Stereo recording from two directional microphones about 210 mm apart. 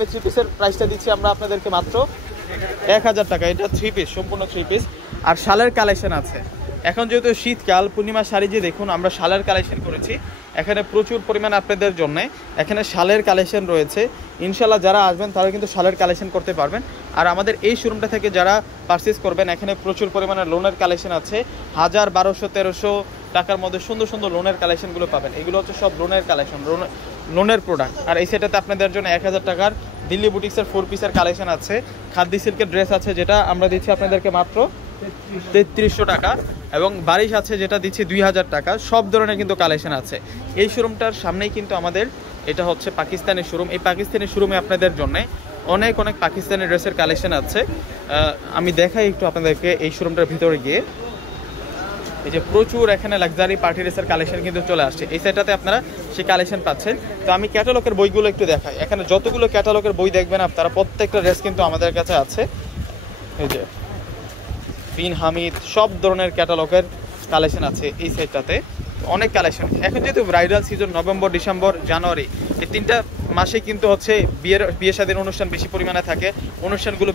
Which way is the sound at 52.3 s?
10° right (ahead or behind).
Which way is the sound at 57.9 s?
5° right (ahead or behind).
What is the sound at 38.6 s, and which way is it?
Speech, 10° right (ahead or behind).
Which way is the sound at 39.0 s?
Centre (ahead or behind).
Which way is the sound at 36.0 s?
5° right (ahead or behind).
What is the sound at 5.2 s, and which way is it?
Speech, 10° right (ahead or behind).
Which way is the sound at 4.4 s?
30° right (ahead or behind).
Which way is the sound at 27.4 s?
5° right (ahead or behind).